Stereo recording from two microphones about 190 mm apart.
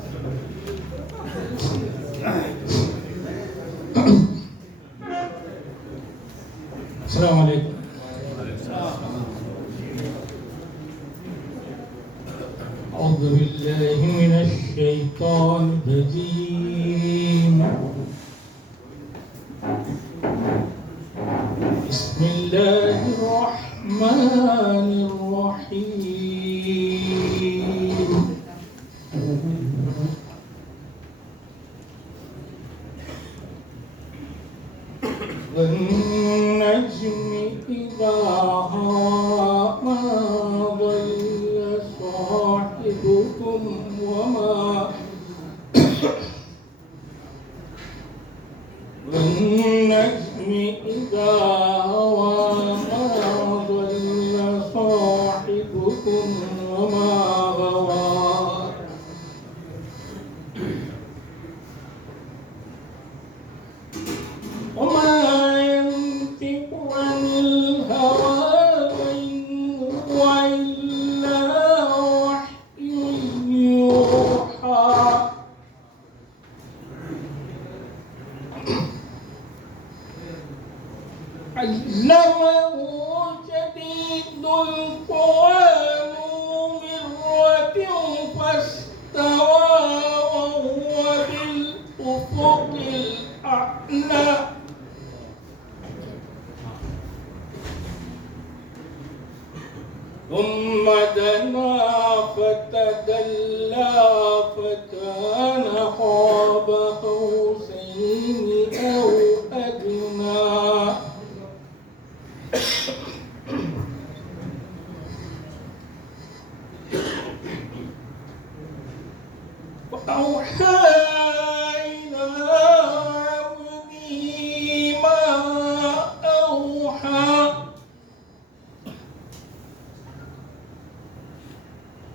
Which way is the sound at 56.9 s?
50° left (ahead or behind).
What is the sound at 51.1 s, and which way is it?
Mantra, 50° left (ahead or behind).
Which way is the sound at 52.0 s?
50° left (ahead or behind).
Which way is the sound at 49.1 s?
50° left (ahead or behind).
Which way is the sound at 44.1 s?
50° left (ahead or behind).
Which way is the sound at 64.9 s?
50° left (ahead or behind).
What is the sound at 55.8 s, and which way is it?
Music, 50° left (ahead or behind).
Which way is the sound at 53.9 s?
50° left (ahead or behind).